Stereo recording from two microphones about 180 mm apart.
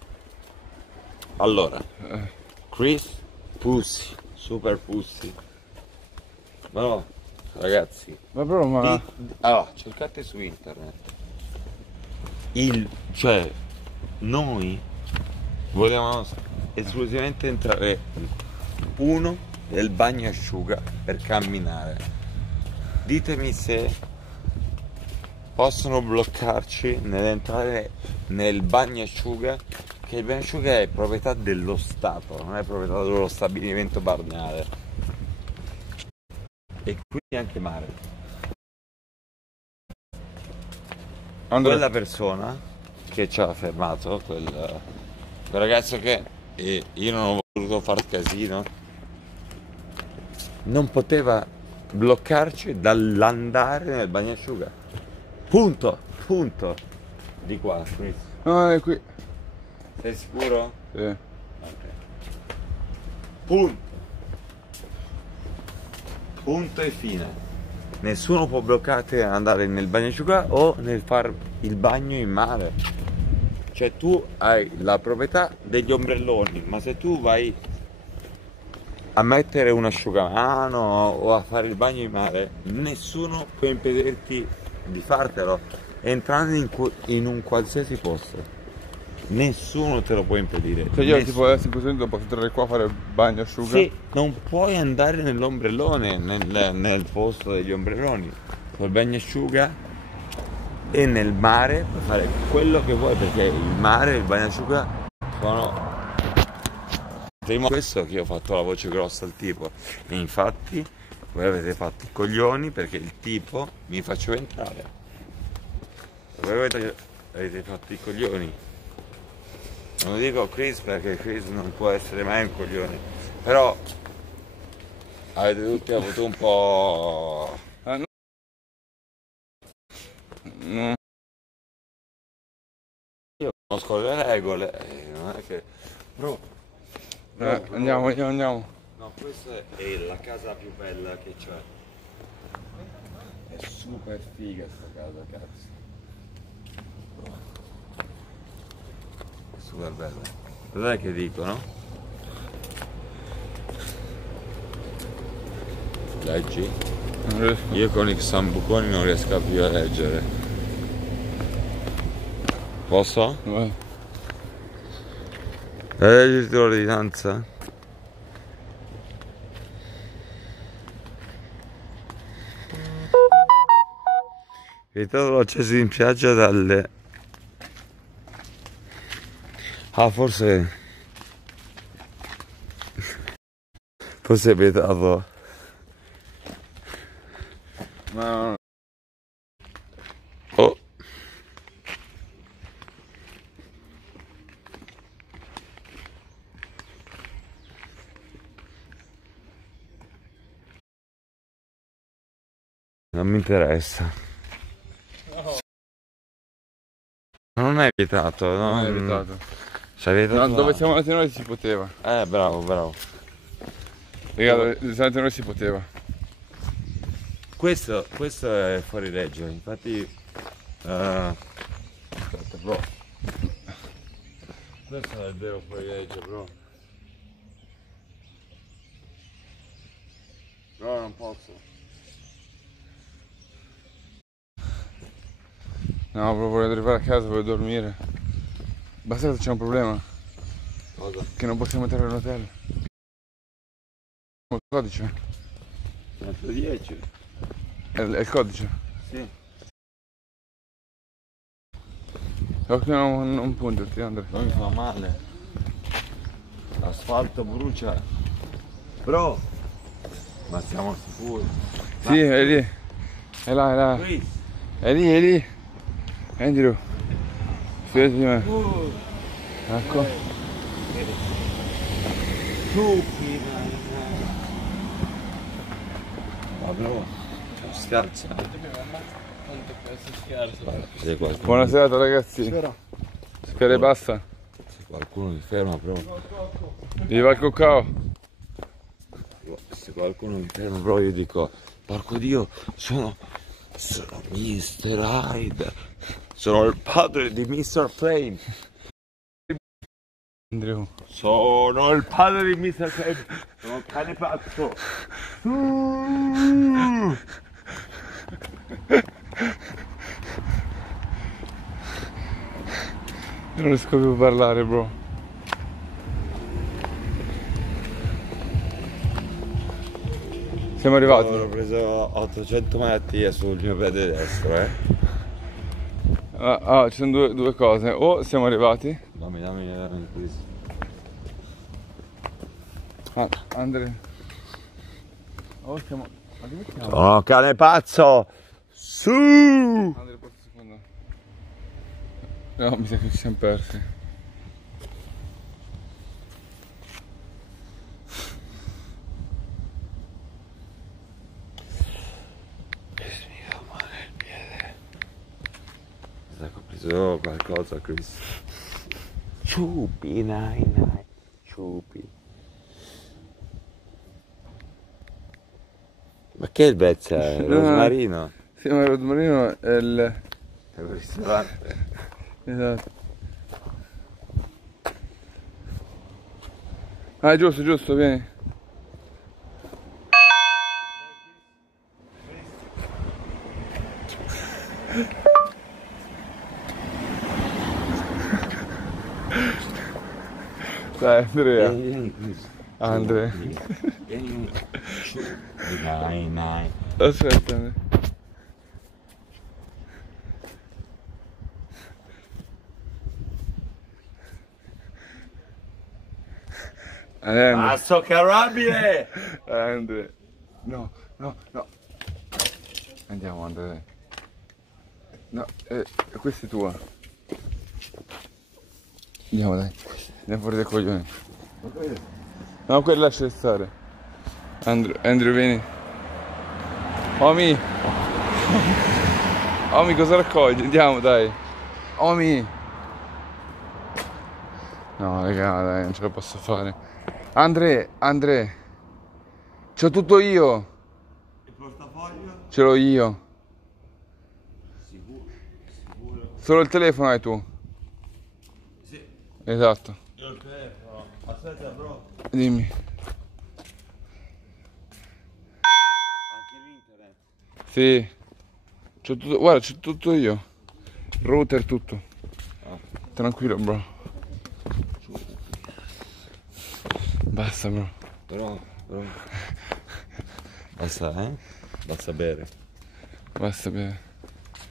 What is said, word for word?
Allora, Chris Pussy, Super Pussy. Ma no, ragazzi, ma però ma... Di... allora, cercate su internet. Il, cioè, noi volevamo esclusivamente entrare uno nel bagnasciuga per camminare. Ditemi se possono bloccarci nell'entrare nel bagnasciuga, che il bagnasciuga è proprietà dello Stato, non è proprietà dello stabilimento balneare, e quindi anche mare. Andrea. Quella persona che ci ha fermato, quel, quel ragazzo che eh, io non ho voluto far casino, non poteva bloccarci dall'andare nel bagnasciuga. Punto, punto. Di qua, qui. No, è qui. Sei sicuro? Sì. Ok. Punto. Punto e fine. Nessuno può bloccarti ad andare nel bagnasciuga o nel far il bagno in mare. Cioè tu hai la proprietà degli ombrelloni, ma se tu vai a mettere un asciugamano o a fare il bagno in mare, nessuno può impedirti di fartelo entrando in, in un qualsiasi posto. Nessuno te lo può impedire. Cioè io tipo adesso in questo momento posso entrare qua a fare il bagno asciuga? Sì, non puoi andare nell'ombrellone, nel, nel posto degli ombrelloni. Col bagno asciuga e nel mare puoi fare quello che vuoi, perché il mare e il bagno asciuga sono... Questo che io ho fatto la voce grossa al tipo, e infatti voi avete fatto i coglioni perché il tipo mi faceva entrare. Voi avete, avete fatto i coglioni. Non lo dico Chris perché Chris non può essere mai un coglione, però avete tutti avuto un po'... Ah, no. No. Io conosco le regole, non è che... Bro, bro, eh, bro, andiamo, andiamo, andiamo. No, questa è la casa più bella che c'è. È super figa sta casa, cazzo. Super bella. Cos'è che dicono? Leggi? Io con i sambuconi non riesco più a leggere. Posso? Vai. Leggi il titolo di danza? Vietato l'accesso in spiaggia dalle... Ah, forse... Forse è vietato. No. Oh. Non mi interessa. No. Non è vietato, no? Non è vietato. No, dove siamo andati noi si poteva. Eh, bravo, bravo. Raga, dove siamo andati noi si poteva. Questo, questo è fuori legge, infatti... Uh, aspetta, bro. Questo è il vero fuori legge, bro. Bro, non posso. No, bro, voglio arrivare a casa, voglio dormire. Basta che c'è un problema. Cosa? Che non possiamo entrare in hotel. Il codice? centodieci. È il codice? Sì. Occhio, non, non pungerti, Andrea. Non mi fa male. L'asfalto brucia. Bro! Ma siamo sicuri? Sì, ma... è lì. È là, è là. Qui. È lì, è lì. Andrew. Fidati di me. Uh. Ecco. Stupida. Ma bro, scherza. Buona serata ragazzi. Spera e basta. Se qualcuno mi ferma però. Viva il cocao. Se qualcuno mi ferma però io dico, porco Dio, sono, sono mister Hyde. Sono il padre di mister Flame. Andrew. Sono il padre di mister Flame. Sono un cane pazzo. Mm. Non riesco più a parlare, bro. Siamo arrivati. Ho preso ottocento metri sul mio piede destro, eh. Ah, ah ci sono due, due cose. O siamo arrivati. Dammi, dammi, dammi, please. Ah, Andrea. Oh, siamo... Ma dove siamo? Sono cane pazzo! Su! Andrea, porta un secondo. No, mi sa che ci siamo persi. Mi fa male il piede. Ecco, ho preso qualcosa, Chris. Ciupi, nai, nai. Ciupi. Ma che è il Bezza? Il rosmarino? Sì, ma il rosmarino è il... è un ristorante. Esatto. Ah, giusto, giusto, vieni. Dai, Andrea. Andrea. Dai, dai. Aspetta. Passo carabine! Andrea. No, no, no. Andiamo, Andrea. No, eh, questa è tua. Andiamo, dai. Andiamo fuori dai coglioni. No, quello lascia stare. Andrew, Andrew, vieni. Omi. Omi, cosa raccogli? Andiamo, dai. Omi. No, raga, dai, non ce la posso fare. Andre, Andre. C'ho tutto io. Il portafoglio? Ce l'ho io. Sicuro? Sicuro? Solo il telefono hai tu? Sì. Esatto. Io il telefono. Aspetta, bro. Dimmi. Anche l'internet? Sì. C'ho tutto, guarda, c'ho tutto io. Router, tutto. Ah. Tranquillo, bro. Basta, bro. Però, però. Basta, eh? Basta bere. Basta bere.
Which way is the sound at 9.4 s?
25° left (ahead or behind).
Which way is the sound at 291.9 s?
5° right (ahead or behind).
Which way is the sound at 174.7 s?
20° left (ahead or behind).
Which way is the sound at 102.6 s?
45° left (ahead or behind).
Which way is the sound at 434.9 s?
5° right (ahead or behind).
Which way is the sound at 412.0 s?
45° left (ahead or behind).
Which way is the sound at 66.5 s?
20° left (ahead or behind).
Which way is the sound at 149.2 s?
20° left (ahead or behind).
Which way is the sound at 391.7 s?
20° right (ahead or behind).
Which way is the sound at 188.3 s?
10° left (ahead or behind).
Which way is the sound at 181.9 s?
15° right (ahead or behind).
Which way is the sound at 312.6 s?
5° right (ahead or behind).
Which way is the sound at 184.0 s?
15° right (ahead or behind).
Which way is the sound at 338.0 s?
15° right (ahead or behind).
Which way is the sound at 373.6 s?
25° right (ahead or behind).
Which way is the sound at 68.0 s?
20° left (ahead or behind).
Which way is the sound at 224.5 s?
Centre (ahead or behind).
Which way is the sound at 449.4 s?
Centre (ahead or behind).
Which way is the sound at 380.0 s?
5° right (ahead or behind).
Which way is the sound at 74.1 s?
25° left (ahead or behind).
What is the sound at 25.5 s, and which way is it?
Speech, 20° left (ahead or behind).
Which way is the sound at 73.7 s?
45° left (ahead or behind).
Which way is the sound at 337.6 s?
5° left (ahead or behind).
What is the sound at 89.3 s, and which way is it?
Speech, 40° left (ahead or behind).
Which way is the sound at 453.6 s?
5° left (ahead or behind).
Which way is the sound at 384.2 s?
15° right (ahead or behind).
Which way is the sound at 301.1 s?
45° right (ahead or behind).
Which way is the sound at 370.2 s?
20° right (ahead or behind).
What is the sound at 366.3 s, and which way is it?
Speech, centre (ahead or behind).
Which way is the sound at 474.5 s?
30° right (ahead or behind).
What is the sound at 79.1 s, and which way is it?
Speech, 20° left (ahead or behind).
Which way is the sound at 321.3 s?
55° right (ahead or behind).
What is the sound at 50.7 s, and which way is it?
Speech, 25° left (ahead or behind).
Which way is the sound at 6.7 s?
30° left (ahead or behind).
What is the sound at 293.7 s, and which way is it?
Speech, 15° right (ahead or behind).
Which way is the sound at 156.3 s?
20° left (ahead or behind).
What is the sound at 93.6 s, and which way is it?
Speech, 35° left (ahead or behind).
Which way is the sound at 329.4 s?
35° right (ahead or behind).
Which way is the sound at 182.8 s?
30° right (ahead or behind).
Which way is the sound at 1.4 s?
30° left (ahead or behind).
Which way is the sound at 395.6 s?
10° left (ahead or behind).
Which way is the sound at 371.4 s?
5° right (ahead or behind).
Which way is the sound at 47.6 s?
45° left (ahead or behind).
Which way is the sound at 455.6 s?
5° right (ahead or behind).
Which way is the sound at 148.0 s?
30° left (ahead or behind).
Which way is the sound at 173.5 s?
55° right (ahead or behind).